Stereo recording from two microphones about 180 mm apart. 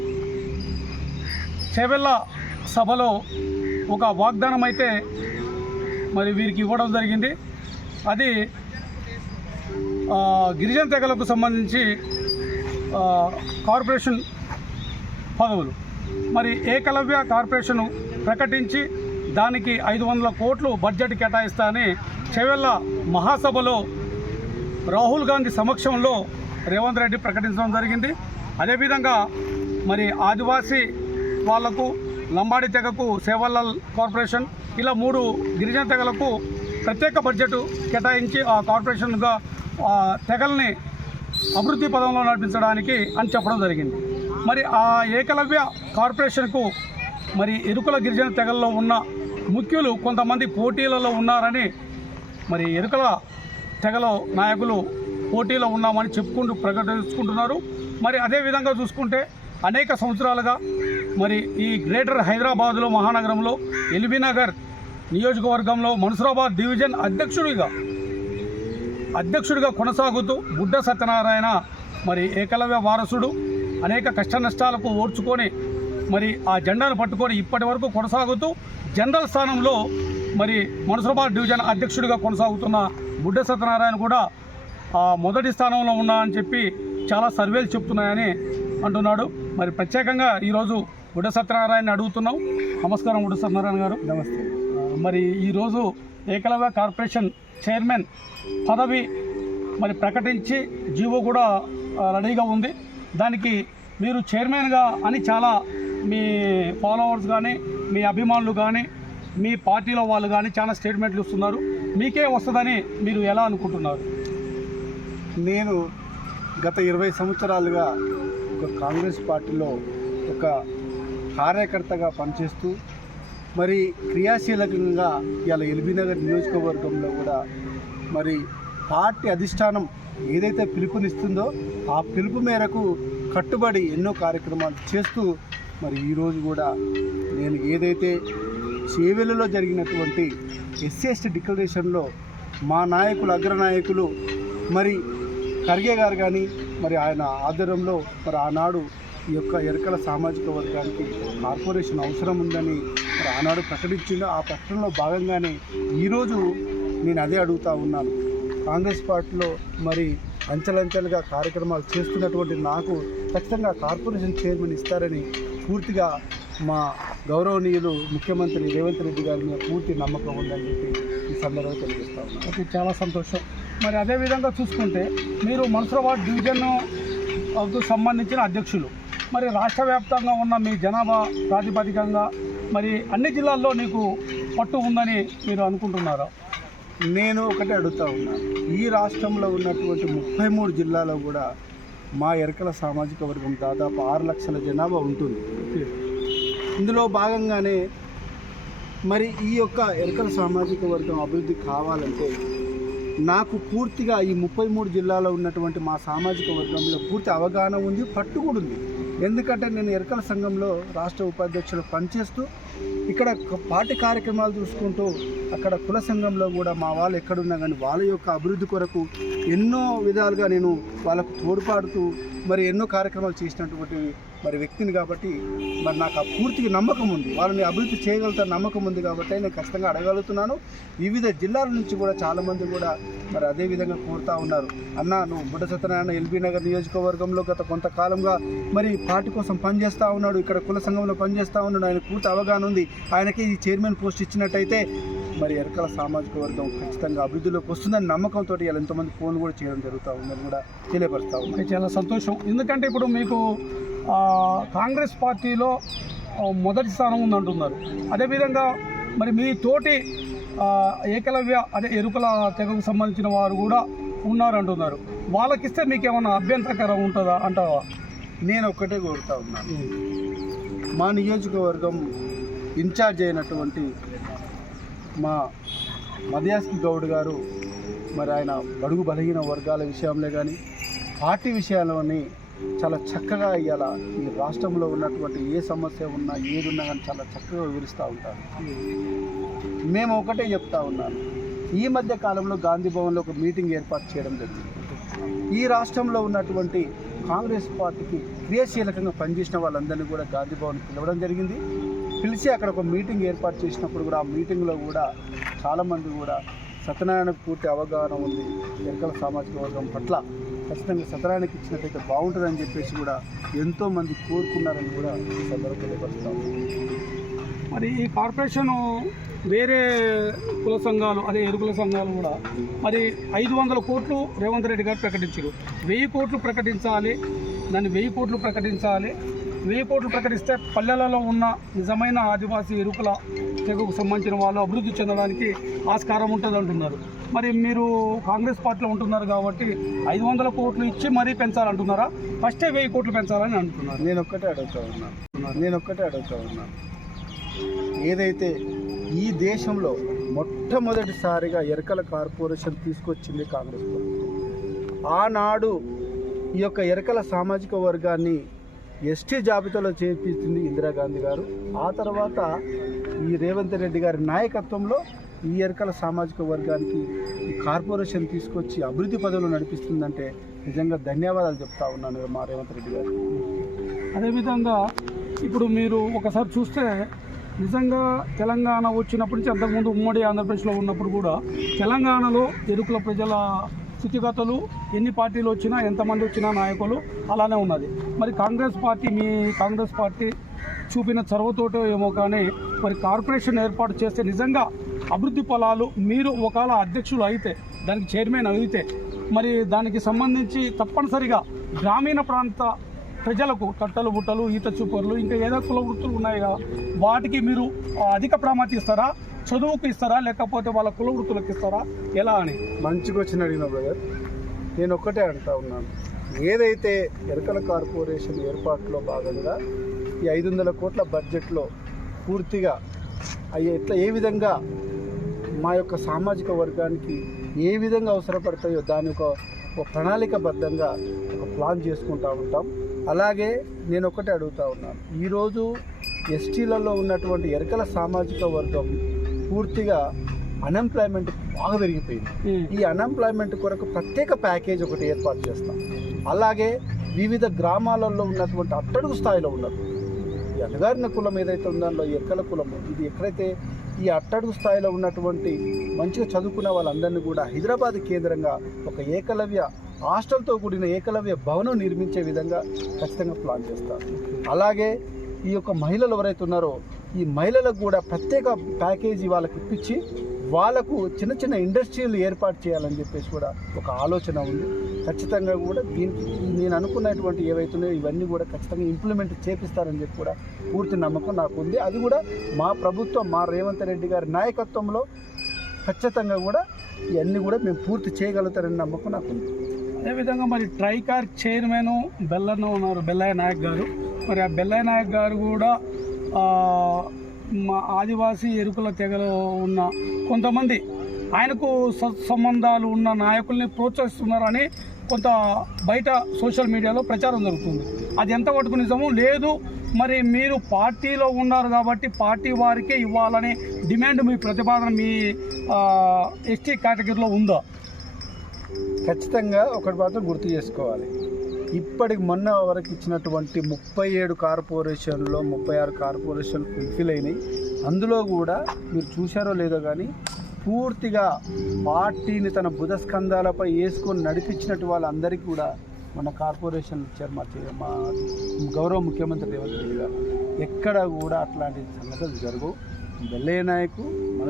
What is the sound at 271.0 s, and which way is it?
Speech, 40° right (ahead or behind).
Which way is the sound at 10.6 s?
15° right (ahead or behind).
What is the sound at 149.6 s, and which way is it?
Speech, 40° right (ahead or behind).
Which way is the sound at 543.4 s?
10° left (ahead or behind).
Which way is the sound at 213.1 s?
40° right (ahead or behind).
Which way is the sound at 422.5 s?
5° left (ahead or behind).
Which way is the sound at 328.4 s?
35° right (ahead or behind).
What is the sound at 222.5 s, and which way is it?
Speech, 30° right (ahead or behind).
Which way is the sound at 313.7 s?
10° right (ahead or behind).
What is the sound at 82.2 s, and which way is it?
Speech, 5° left (ahead or behind).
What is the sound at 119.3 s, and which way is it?
Speech, 30° right (ahead or behind).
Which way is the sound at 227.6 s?
40° right (ahead or behind).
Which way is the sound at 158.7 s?
40° right (ahead or behind).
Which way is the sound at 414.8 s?
5° left (ahead or behind).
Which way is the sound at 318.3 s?
30° right (ahead or behind).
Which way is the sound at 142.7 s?
40° right (ahead or behind).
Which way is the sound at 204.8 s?
25° right (ahead or behind).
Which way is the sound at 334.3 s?
5° right (ahead or behind).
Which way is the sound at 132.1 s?
40° right (ahead or behind).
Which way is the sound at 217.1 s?
35° right (ahead or behind).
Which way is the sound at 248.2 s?
10° right (ahead or behind).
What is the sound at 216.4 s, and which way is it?
Speech, 25° right (ahead or behind).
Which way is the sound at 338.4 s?
45° right (ahead or behind).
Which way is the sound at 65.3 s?
15° right (ahead or behind).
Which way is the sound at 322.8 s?
45° right (ahead or behind).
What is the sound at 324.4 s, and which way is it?
Speech, 15° right (ahead or behind).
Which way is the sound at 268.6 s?
35° right (ahead or behind).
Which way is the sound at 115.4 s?
40° right (ahead or behind).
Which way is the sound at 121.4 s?
35° right (ahead or behind).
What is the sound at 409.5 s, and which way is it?
Speech, 55° right (ahead or behind).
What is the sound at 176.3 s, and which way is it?
Speech, centre (ahead or behind).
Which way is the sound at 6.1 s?
10° right (ahead or behind).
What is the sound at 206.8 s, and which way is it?
A man's voice, 45° right (ahead or behind).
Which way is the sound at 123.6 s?
35° right (ahead or behind).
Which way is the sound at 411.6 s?
25° right (ahead or behind).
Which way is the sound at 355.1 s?
10° left (ahead or behind).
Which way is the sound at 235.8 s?
25° right (ahead or behind).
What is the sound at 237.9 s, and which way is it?
A man's voice, 30° right (ahead or behind).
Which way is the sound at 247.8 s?
35° right (ahead or behind).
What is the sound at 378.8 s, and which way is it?
A man's voice, 15° right (ahead or behind).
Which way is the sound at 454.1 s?
Centre (ahead or behind).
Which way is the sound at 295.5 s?
10° right (ahead or behind).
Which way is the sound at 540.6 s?
5° left (ahead or behind).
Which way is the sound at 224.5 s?
45° right (ahead or behind).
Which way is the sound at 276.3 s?
5° right (ahead or behind).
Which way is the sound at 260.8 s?
20° right (ahead or behind).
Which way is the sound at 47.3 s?
15° right (ahead or behind).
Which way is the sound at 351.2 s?
10° left (ahead or behind).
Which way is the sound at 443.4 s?
10° right (ahead or behind).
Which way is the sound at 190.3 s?
45° right (ahead or behind).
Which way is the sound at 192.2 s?
45° right (ahead or behind).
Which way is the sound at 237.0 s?
5° right (ahead or behind).